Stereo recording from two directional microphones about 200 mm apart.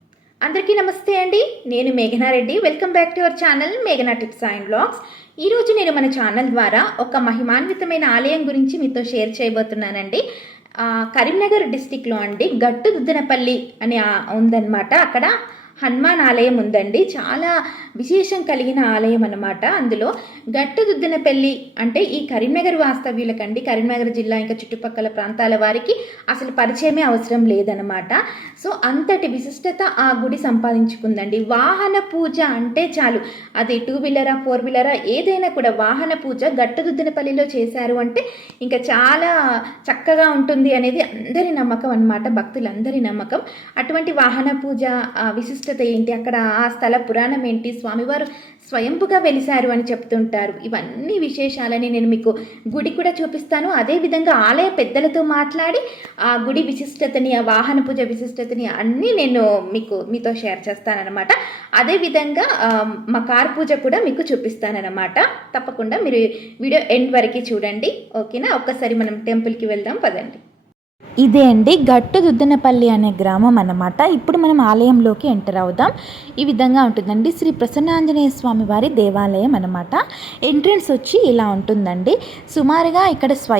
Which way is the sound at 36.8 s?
20° left (ahead or behind).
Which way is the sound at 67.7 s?
20° left (ahead or behind).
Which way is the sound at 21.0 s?
40° left (ahead or behind).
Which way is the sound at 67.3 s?
40° left (ahead or behind).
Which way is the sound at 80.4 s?
15° right (ahead or behind).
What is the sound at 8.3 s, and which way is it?
A woman's voice, 20° left (ahead or behind).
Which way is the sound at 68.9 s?
40° left (ahead or behind).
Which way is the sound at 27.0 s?
20° left (ahead or behind).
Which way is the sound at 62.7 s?
25° left (ahead or behind).